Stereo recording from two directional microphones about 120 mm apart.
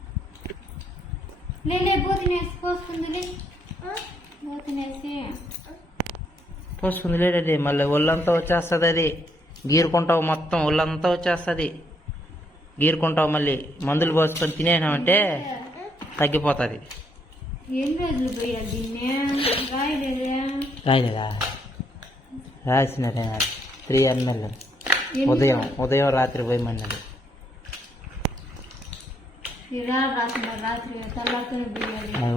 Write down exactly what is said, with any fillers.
లే లే బోతిని వేసి పోసుకుందిలే బోతిని వేసి పోసుకుంది లేదు అది మళ్ళీ ఒళ్ళంతా వచ్చేస్తుంది అది గీరుకుంటావు మొత్తం ఒళ్ళంతా వచ్చేస్తుంది గీరుకుంటావు మళ్ళీ మందులు పోసుకొని తినేసామంటే తగ్గిపోతుంది రాయలేదా రాసినారే త్రీ ఎంఎల్ ఉదయం ఉదయం రాత్రి పోయమన్నది రాత్రి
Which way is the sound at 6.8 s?
15° left (ahead or behind).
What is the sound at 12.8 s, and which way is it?
A man's voice, 15° left (ahead or behind).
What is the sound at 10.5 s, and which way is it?
A woman's voice, 5° left (ahead or behind).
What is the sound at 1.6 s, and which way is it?
A woman's voice, 60° left (ahead or behind).